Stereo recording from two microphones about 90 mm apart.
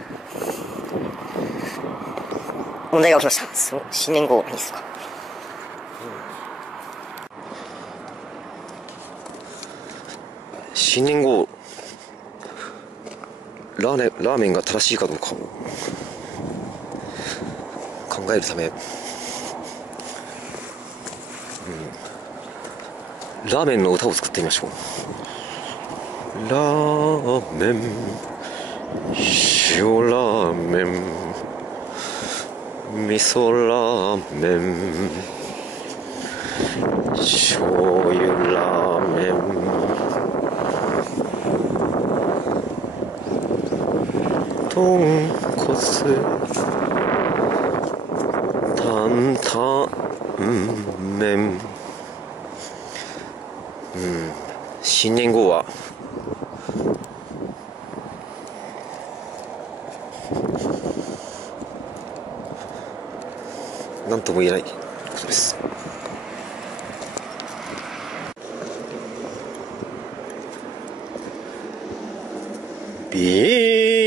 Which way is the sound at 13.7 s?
25° left (ahead or behind).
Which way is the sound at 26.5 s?
25° left (ahead or behind).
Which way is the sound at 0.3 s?
Centre (ahead or behind).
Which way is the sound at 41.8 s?
60° left (ahead or behind).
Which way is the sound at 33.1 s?
25° left (ahead or behind).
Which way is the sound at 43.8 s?
70° left (ahead or behind).